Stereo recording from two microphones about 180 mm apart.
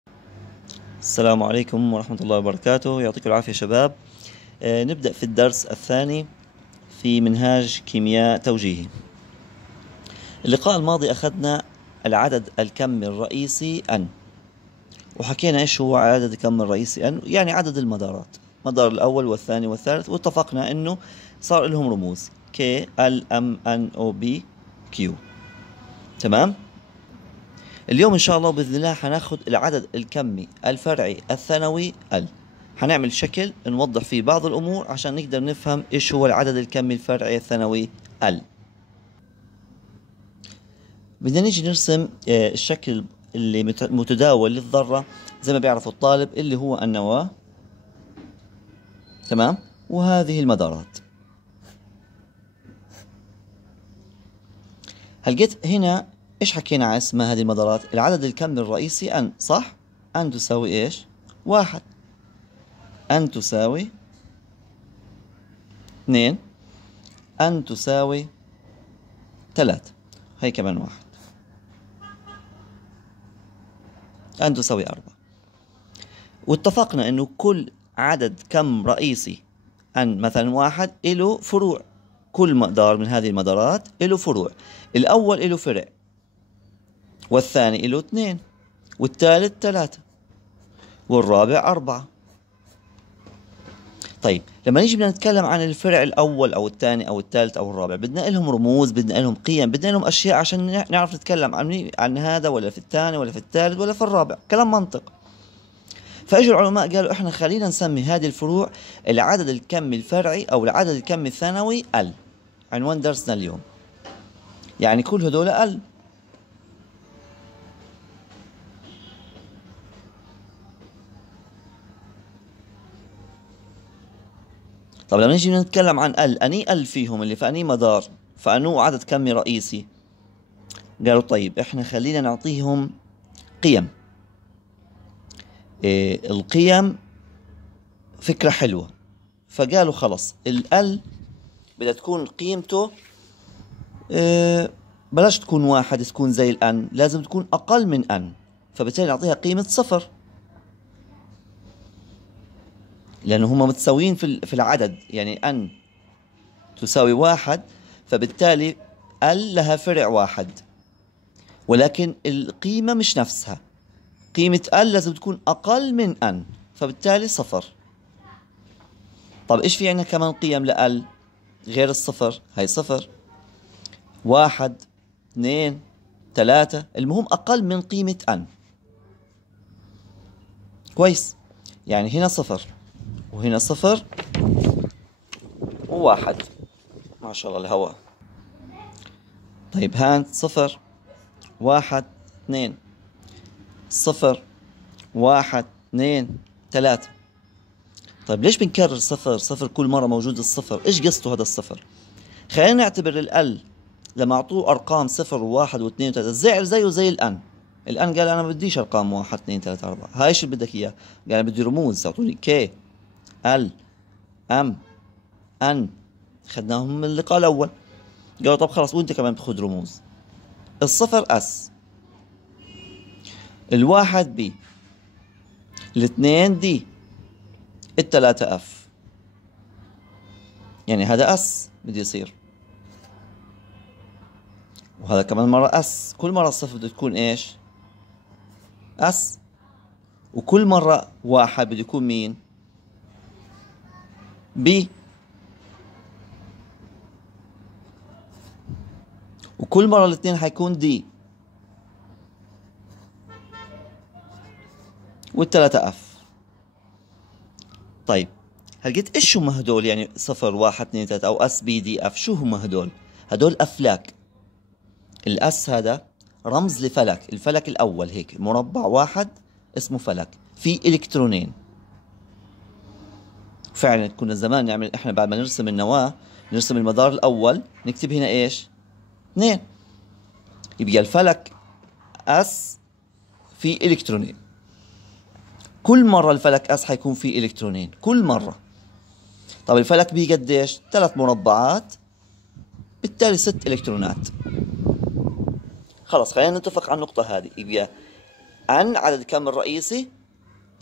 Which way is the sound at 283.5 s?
30° left (ahead or behind).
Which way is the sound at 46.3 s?
25° left (ahead or behind).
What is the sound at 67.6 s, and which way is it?
Speech, 25° left (ahead or behind).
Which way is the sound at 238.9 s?
30° left (ahead or behind).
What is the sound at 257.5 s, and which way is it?
Speech, 40° left (ahead or behind).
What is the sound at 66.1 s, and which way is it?
Speech, 35° left (ahead or behind).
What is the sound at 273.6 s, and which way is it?
Speech, 30° left (ahead or behind).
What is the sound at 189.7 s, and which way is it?
A man's voice, 35° left (ahead or behind).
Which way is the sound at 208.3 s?
25° left (ahead or behind).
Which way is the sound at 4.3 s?
35° left (ahead or behind).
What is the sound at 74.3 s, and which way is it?
Speech, 30° left (ahead or behind).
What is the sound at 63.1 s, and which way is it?
Speech, 30° left (ahead or behind).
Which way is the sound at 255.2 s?
30° left (ahead or behind).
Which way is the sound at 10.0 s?
35° left (ahead or behind).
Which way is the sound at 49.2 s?
25° left (ahead or behind).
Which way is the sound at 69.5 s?
30° left (ahead or behind).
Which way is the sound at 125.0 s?
30° left (ahead or behind).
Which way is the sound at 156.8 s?
30° left (ahead or behind).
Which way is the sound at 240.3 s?
30° left (ahead or behind).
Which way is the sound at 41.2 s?
25° left (ahead or behind).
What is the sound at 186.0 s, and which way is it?
A man's voice, 30° left (ahead or behind).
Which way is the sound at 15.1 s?
30° left (ahead or behind).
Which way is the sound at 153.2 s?
35° left (ahead or behind).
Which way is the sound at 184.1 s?
40° right (ahead or behind).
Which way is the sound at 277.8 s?
30° left (ahead or behind).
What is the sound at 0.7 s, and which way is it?
Speech, 35° left (ahead or behind).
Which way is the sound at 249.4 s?
30° left (ahead or behind).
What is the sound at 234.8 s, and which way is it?
Speech, 30° left (ahead or behind).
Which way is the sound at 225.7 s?
30° left (ahead or behind).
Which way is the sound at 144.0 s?
30° left (ahead or behind).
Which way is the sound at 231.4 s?
30° left (ahead or behind).